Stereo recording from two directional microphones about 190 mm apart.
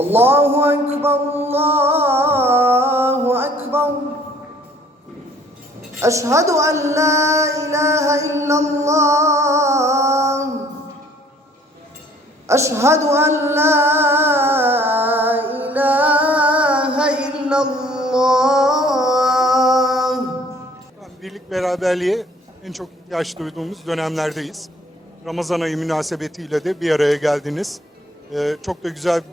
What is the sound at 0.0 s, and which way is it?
Mantra, 10° right (ahead or behind).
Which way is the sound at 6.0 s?
15° right (ahead or behind).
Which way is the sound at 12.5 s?
15° right (ahead or behind).